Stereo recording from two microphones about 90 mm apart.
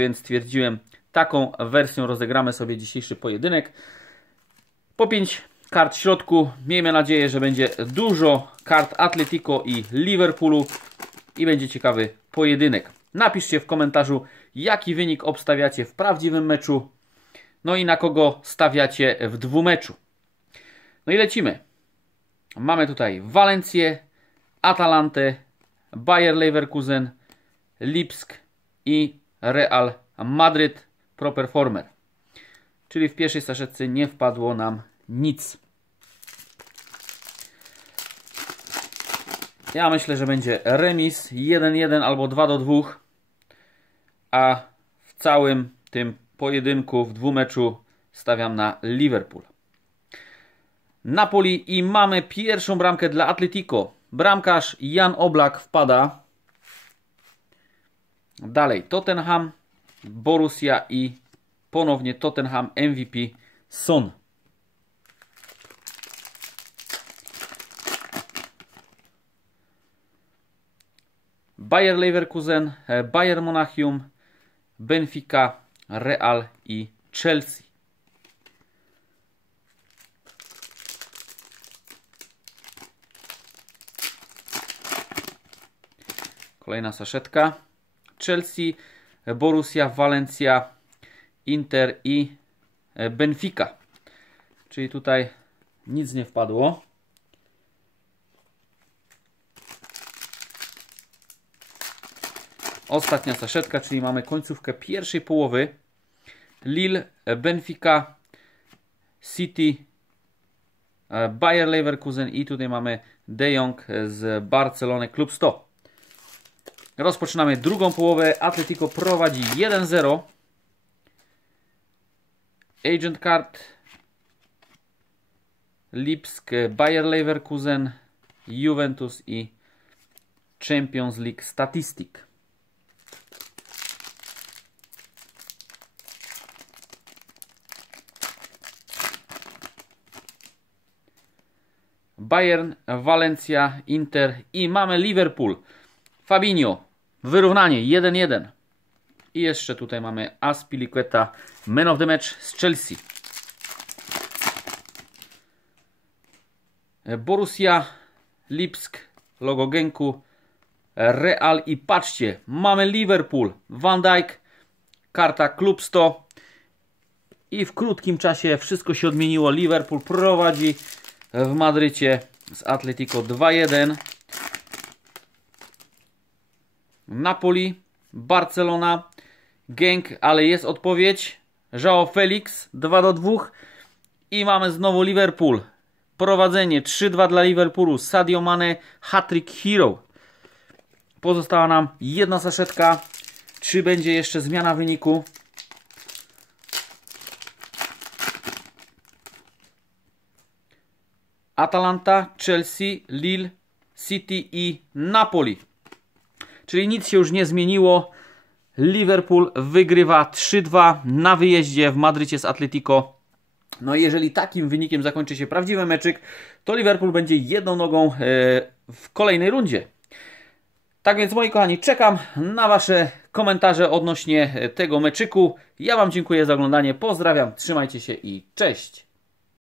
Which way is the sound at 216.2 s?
15° right (ahead or behind).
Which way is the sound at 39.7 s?
20° left (ahead or behind).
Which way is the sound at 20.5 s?
10° left (ahead or behind).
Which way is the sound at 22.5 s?
10° left (ahead or behind).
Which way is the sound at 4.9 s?
15° left (ahead or behind).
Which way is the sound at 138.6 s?
45° left (ahead or behind).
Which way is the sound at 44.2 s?
15° left (ahead or behind).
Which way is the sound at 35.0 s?
90° left.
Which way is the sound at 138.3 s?
60° left (ahead or behind).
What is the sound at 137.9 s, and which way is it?
Crumpling, 45° left (ahead or behind).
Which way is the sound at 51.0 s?
10° left (ahead or behind).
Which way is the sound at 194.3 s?
20° left (ahead or behind).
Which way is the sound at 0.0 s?
15° left (ahead or behind).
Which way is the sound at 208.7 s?
50° left (ahead or behind).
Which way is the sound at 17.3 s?
10° left (ahead or behind).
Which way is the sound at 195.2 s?
50° left (ahead or behind).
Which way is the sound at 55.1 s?
40° left (ahead or behind).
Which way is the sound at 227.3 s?
40° left (ahead or behind).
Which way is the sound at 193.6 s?
15° right (ahead or behind).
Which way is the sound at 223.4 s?
15° left (ahead or behind).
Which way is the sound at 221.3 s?
25° left (ahead or behind).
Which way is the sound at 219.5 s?
20° left (ahead or behind).